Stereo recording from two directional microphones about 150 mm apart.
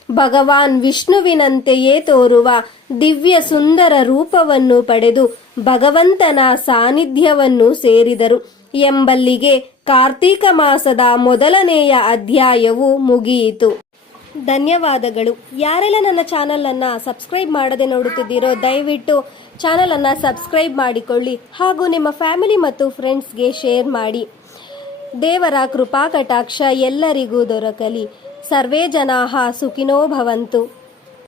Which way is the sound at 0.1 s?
30° left (ahead or behind).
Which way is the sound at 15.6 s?
40° left (ahead or behind).